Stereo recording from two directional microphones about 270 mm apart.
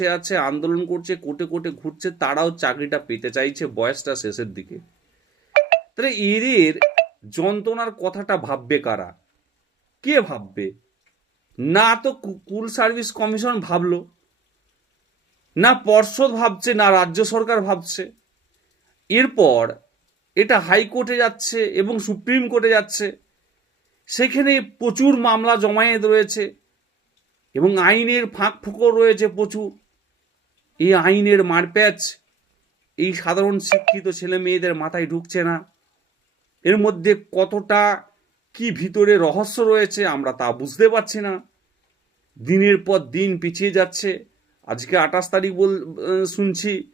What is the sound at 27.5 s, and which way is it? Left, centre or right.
Speech, centre.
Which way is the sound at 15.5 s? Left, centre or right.
Centre.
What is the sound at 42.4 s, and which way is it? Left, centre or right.
Speech, centre.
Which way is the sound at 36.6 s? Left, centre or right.
Centre.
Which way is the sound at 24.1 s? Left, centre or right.
Centre.